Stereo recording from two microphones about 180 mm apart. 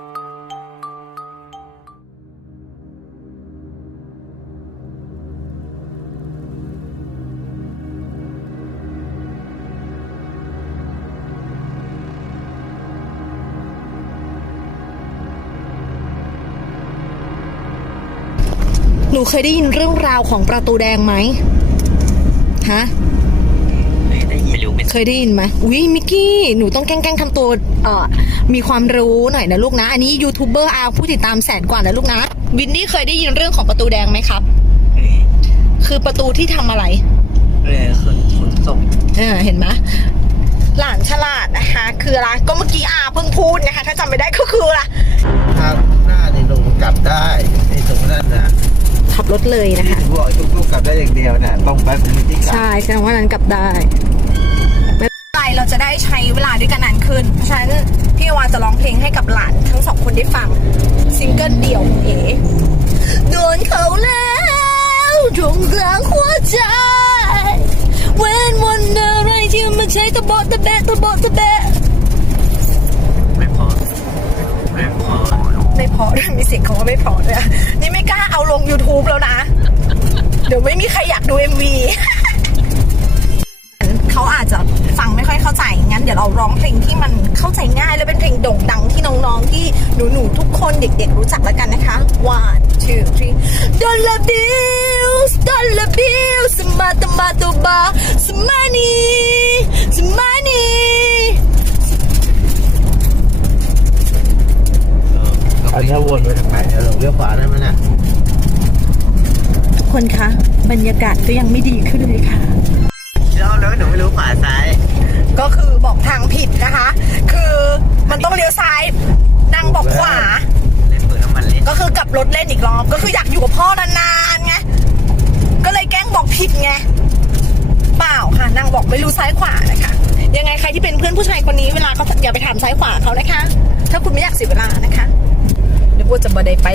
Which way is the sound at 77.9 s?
15° left (ahead or behind).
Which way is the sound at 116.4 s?
15° left (ahead or behind).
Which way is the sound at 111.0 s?
10° left (ahead or behind).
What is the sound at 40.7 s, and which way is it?
Speech, 20° left (ahead or behind).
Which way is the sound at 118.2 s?
15° left (ahead or behind).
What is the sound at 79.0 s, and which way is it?
Speech, 20° left (ahead or behind).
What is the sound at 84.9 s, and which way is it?
Speech, 10° left (ahead or behind).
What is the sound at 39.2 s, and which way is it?
Speech, 40° left (ahead or behind).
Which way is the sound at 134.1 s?
20° left (ahead or behind).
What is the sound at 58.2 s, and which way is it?
Speech, 15° left (ahead or behind).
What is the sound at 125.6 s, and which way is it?
Vehicle, 20° left (ahead or behind).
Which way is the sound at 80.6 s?
20° left (ahead or behind).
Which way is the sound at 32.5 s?
35° left (ahead or behind).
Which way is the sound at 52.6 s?
50° left (ahead or behind).